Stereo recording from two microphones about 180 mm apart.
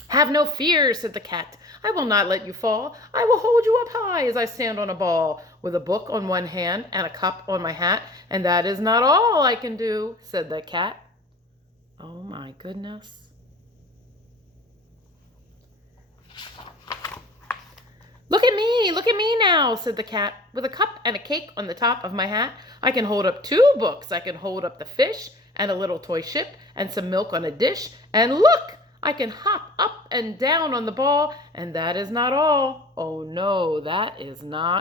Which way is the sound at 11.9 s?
25° right (ahead or behind).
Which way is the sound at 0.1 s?
20° right (ahead or behind).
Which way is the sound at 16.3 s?
25° left (ahead or behind).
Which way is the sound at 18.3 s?
25° right (ahead or behind).